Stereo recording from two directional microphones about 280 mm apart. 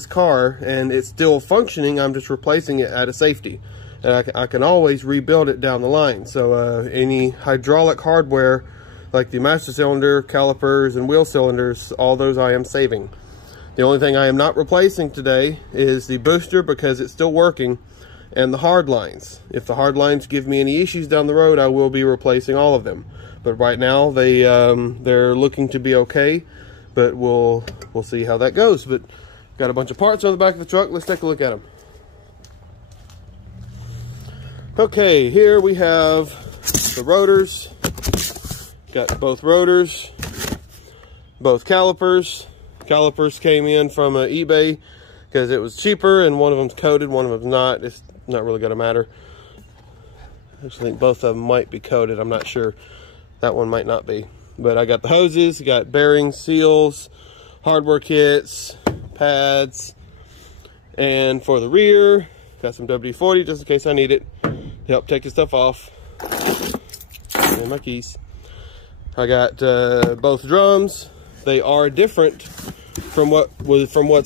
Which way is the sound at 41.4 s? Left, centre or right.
Centre.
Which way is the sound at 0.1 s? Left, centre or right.
Centre.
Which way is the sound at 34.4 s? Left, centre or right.
Centre.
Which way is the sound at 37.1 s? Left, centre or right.
Centre.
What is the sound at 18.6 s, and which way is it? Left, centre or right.
Speech, centre.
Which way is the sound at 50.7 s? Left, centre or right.
Left.